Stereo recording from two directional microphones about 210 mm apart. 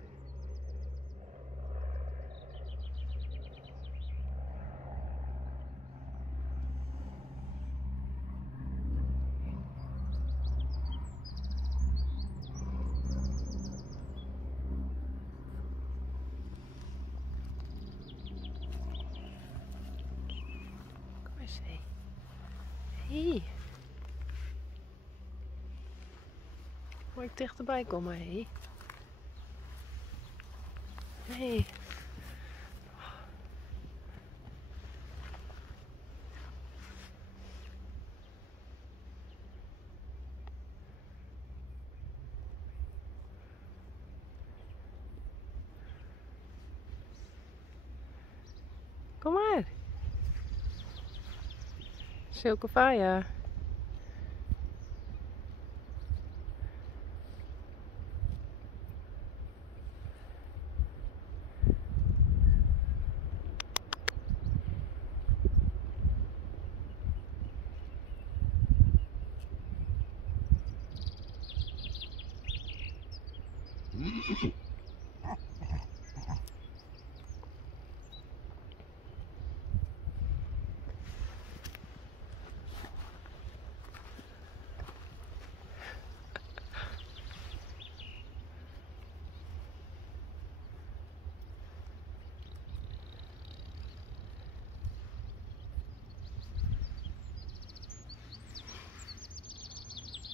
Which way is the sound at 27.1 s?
Centre (ahead or behind).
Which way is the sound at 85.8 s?
Centre (ahead or behind).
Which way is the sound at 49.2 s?
Centre (ahead or behind).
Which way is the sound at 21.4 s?
10° right (ahead or behind).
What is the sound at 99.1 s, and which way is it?
Chirp, 25° left (ahead or behind).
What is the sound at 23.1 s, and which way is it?
Speech, 5° right (ahead or behind).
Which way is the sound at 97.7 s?
25° left (ahead or behind).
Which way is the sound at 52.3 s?
5° right (ahead or behind).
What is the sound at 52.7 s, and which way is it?
Speech, 5° right (ahead or behind).